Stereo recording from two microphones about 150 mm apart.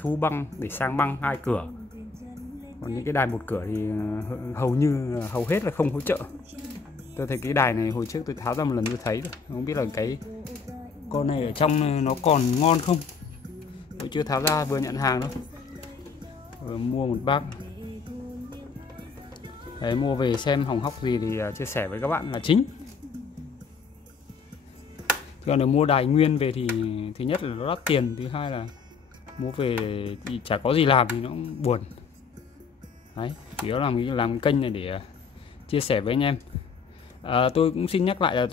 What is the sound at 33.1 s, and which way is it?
Speech, 35° left (ahead or behind).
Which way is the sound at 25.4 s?
45° left (ahead or behind).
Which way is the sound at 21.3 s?
15° left (ahead or behind).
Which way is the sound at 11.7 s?
45° left (ahead or behind).